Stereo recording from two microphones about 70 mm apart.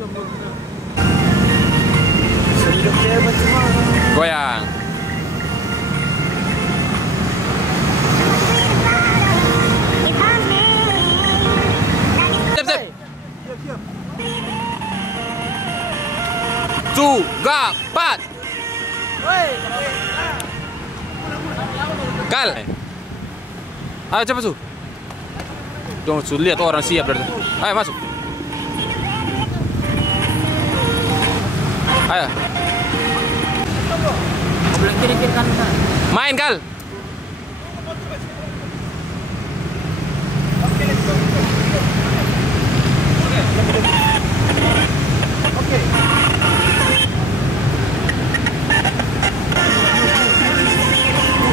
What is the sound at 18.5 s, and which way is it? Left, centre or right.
Music, right.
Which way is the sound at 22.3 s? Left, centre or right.
Centre.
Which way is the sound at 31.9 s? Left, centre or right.
Right.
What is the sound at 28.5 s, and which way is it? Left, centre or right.
Music, right.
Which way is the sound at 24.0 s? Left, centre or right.
Centre.